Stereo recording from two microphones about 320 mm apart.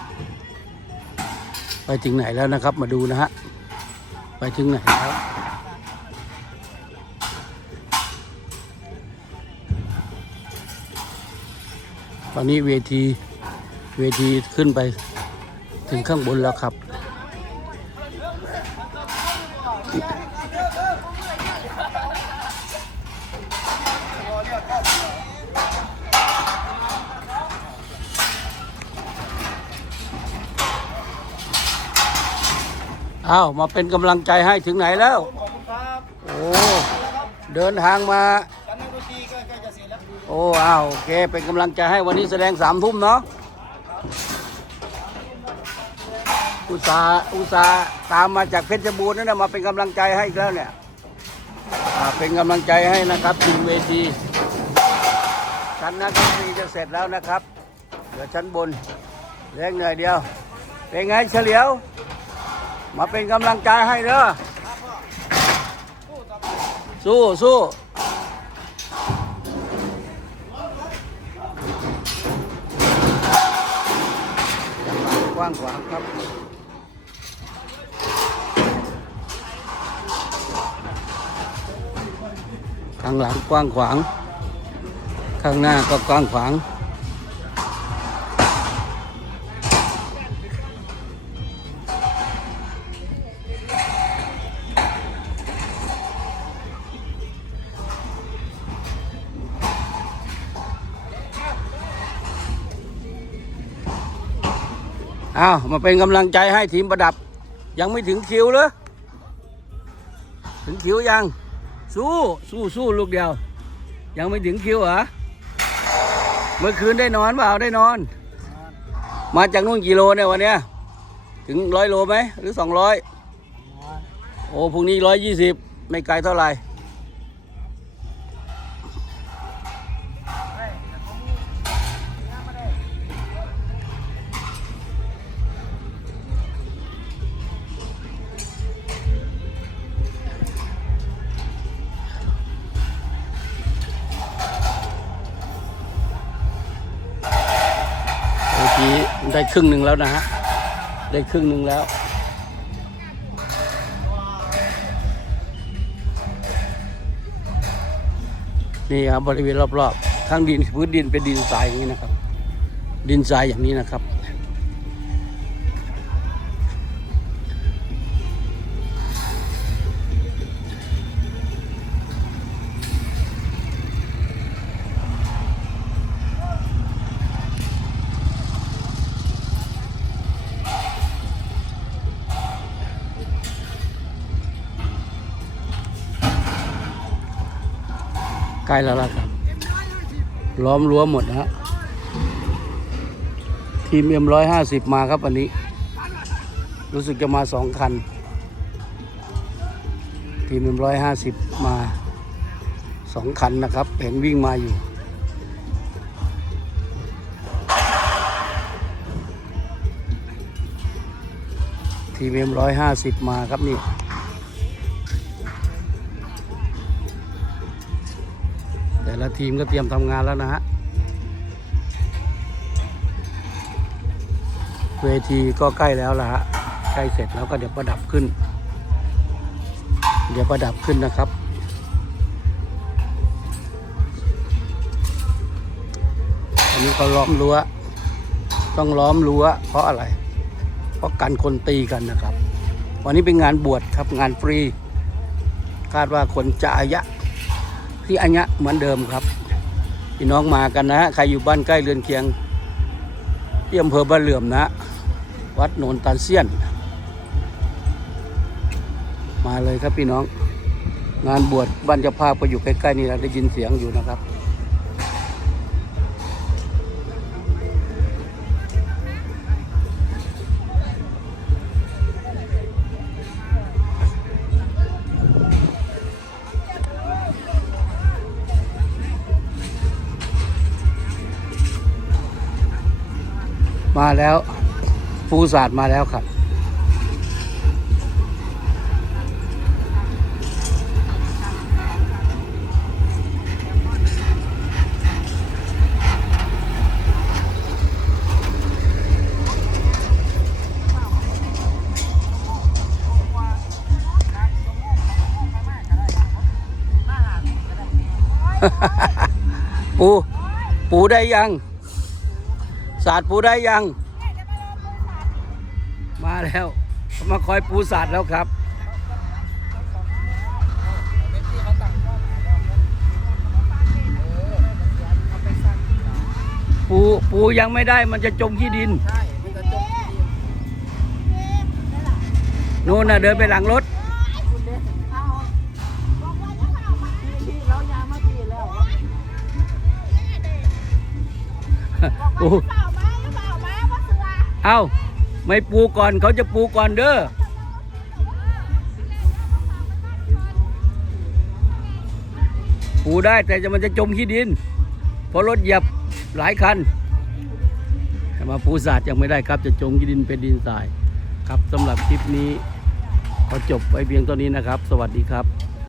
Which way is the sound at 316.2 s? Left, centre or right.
Centre.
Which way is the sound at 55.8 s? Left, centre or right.
Centre.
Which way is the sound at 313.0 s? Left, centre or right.
Centre.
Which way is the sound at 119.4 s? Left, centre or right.
Centre.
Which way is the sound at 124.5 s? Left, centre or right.
Centre.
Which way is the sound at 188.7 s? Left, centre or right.
Centre.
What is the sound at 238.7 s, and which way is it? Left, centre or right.
Speech, centre.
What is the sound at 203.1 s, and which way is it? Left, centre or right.
Speech, centre.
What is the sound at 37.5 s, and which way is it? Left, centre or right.
Speech, centre.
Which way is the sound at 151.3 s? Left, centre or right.
Centre.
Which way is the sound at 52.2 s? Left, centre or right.
Centre.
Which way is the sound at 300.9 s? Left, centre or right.
Right.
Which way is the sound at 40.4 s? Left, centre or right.
Centre.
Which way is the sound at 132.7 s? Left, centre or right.
Left.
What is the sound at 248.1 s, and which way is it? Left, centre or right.
Speech, centre.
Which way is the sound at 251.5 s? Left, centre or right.
Centre.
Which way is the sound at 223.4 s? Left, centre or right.
Left.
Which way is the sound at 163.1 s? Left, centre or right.
Centre.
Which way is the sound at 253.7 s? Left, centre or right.
Centre.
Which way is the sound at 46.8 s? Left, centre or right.
Centre.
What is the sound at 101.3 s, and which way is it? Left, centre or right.
Vehicle, left.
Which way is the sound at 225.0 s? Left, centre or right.
Centre.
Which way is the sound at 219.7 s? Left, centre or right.
Centre.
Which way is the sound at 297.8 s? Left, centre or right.
Right.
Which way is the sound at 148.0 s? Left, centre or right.
Centre.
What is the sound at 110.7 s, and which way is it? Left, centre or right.
A man's voice, centre.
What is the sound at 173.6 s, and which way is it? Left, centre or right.
Vehicle, left.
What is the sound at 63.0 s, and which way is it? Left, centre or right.
Speech, centre.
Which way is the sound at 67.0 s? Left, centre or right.
Centre.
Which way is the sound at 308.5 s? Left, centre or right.
Centre.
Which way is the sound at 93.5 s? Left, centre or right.
Left.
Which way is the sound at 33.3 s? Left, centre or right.
Centre.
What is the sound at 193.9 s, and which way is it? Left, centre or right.
Speech, centre.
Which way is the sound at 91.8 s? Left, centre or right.
Left.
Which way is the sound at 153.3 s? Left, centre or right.
Right.